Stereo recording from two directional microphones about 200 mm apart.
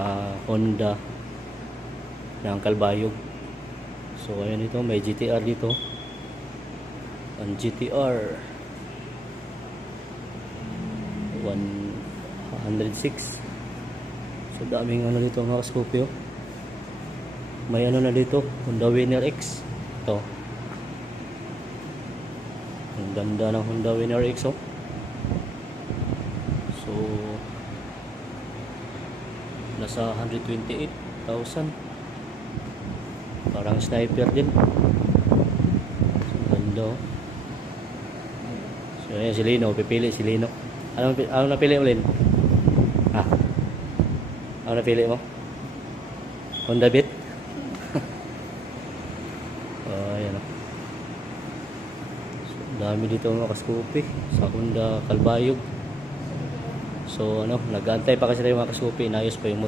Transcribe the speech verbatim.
uh, Honda ng Calbayog. So ayan, ito may G T R dito, ang G T R one oh six. So daming ano dito mga Scorpio. May ano na dito, Honda Winner X. Ito, ang ganda ng Honda Winner X, oh. So nasa one hundred twenty-eight thousand. Parang sniper din. So ganda, oh. So ayan si Lino, pipili si Lino. Ano, ano napili mo, Lin? Ah, ano napili mo? Honda Beat? Oh, ayan, oh. So dami dito mga kaskupi sa Honda Calbayog. So ano, nag-aantay pa kasi tayo mga kaskupi, inayos pa yung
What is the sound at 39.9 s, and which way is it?
Speech, 5° right (ahead or behind).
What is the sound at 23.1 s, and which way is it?
Speech, 5° right (ahead or behind).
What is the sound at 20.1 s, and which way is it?
Speech, centre (ahead or behind).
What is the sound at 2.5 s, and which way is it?
Speech, 5° right (ahead or behind).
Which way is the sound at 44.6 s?
10° right (ahead or behind).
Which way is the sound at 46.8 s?
5° right (ahead or behind).